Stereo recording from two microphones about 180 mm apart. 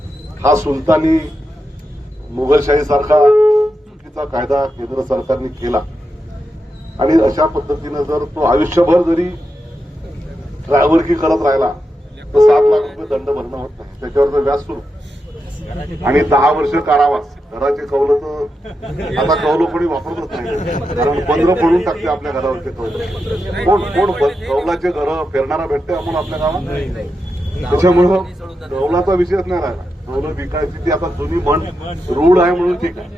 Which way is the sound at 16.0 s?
15° right (ahead or behind).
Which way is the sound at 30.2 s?
15° right (ahead or behind).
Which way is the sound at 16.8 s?
Centre (ahead or behind).